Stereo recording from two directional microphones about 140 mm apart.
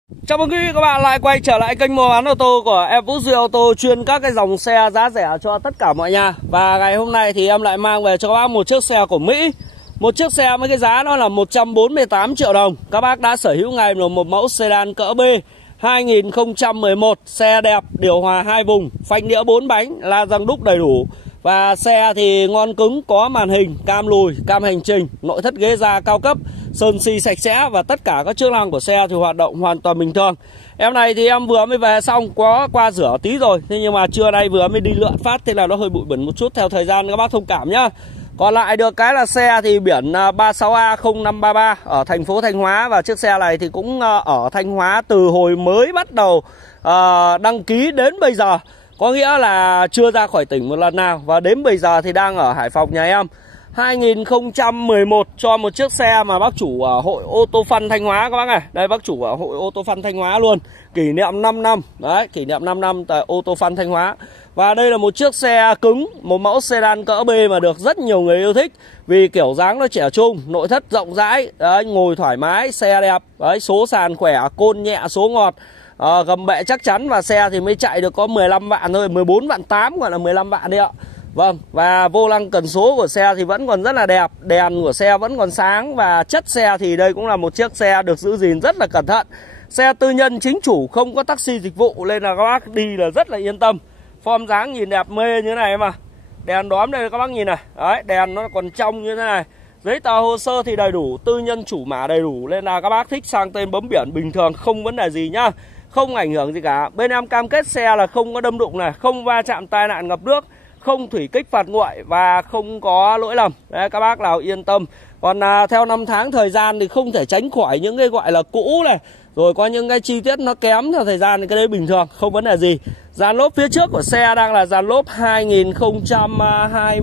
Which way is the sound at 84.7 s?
30° left (ahead or behind).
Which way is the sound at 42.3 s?
25° left (ahead or behind).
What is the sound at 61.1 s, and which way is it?
Speech, 15° left (ahead or behind).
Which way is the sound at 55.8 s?
15° right (ahead or behind).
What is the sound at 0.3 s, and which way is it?
Speech, 10° left (ahead or behind).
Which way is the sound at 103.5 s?
5° left (ahead or behind).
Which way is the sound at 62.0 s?
40° left (ahead or behind).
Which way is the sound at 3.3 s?
25° left (ahead or behind).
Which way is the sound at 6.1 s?
40° left (ahead or behind).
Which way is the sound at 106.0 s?
Centre (ahead or behind).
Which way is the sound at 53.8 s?
40° left (ahead or behind).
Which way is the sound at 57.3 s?
15° right (ahead or behind).